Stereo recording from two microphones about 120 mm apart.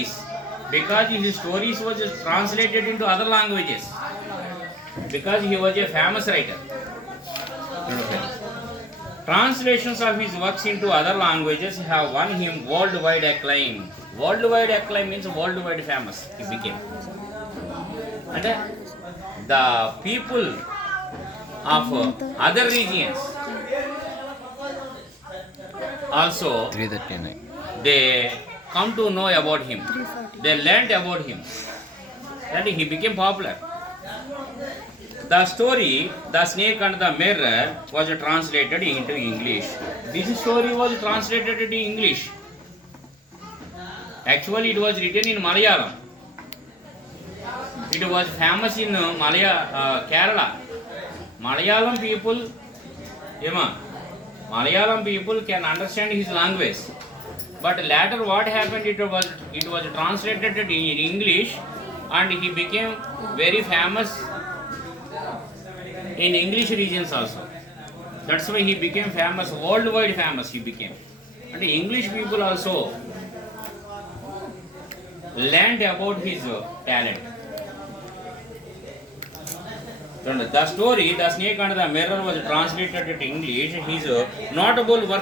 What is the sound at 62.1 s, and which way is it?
Speech, 5° left (ahead or behind).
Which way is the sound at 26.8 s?
25° left (ahead or behind).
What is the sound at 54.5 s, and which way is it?
Speech, 10° left (ahead or behind).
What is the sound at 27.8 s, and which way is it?
A man's voice, centre (ahead or behind).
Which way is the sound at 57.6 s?
10° left (ahead or behind).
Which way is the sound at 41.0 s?
10° left (ahead or behind).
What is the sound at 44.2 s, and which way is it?
Speech, 15° left (ahead or behind).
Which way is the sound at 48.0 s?
15° left (ahead or behind).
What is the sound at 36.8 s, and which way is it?
A man's voice, centre (ahead or behind).